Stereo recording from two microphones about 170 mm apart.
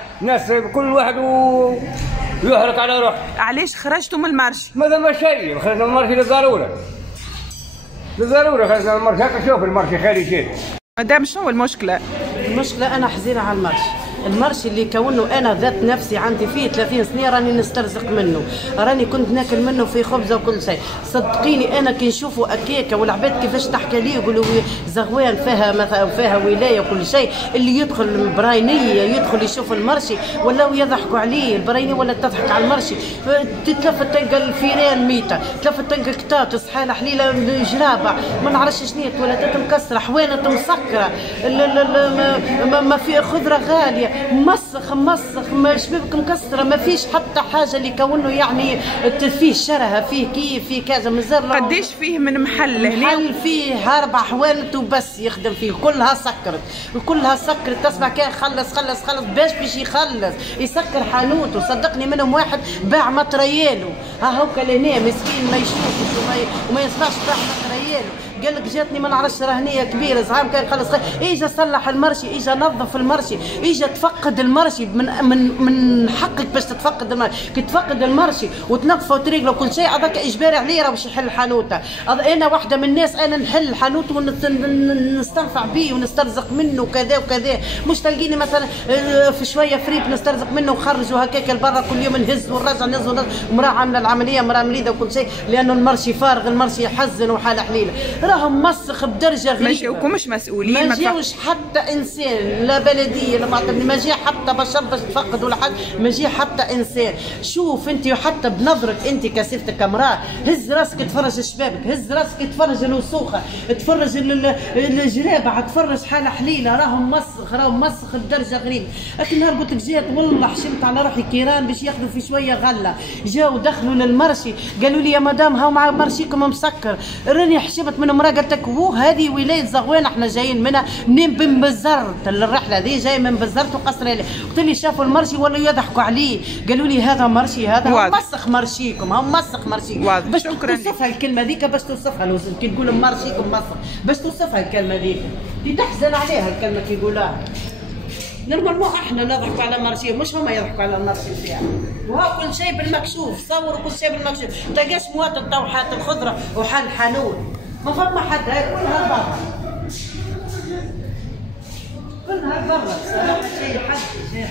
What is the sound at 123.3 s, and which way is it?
A woman's voice, 35° left (ahead or behind).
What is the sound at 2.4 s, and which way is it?
A man's voice, 30° right (ahead or behind).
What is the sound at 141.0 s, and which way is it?
A woman's voice, 50° left (ahead or behind).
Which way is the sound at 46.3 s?
5° right (ahead or behind).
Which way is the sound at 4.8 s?
35° right (ahead or behind).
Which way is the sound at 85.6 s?
5° right (ahead or behind).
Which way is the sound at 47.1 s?
Centre (ahead or behind).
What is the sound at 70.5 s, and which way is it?
A woman's voice, 5° left (ahead or behind).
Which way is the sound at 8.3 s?
25° right (ahead or behind).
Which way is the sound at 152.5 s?
80° right.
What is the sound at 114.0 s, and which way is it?
A man's voice, 50° left (ahead or behind).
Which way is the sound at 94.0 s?
5° left (ahead or behind).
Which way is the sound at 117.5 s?
75° left (ahead or behind).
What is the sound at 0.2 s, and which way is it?
A man's voice, 35° right (ahead or behind).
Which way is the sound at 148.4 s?
55° right (ahead or behind).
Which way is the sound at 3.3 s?
15° right (ahead or behind).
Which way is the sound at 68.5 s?
5° left (ahead or behind).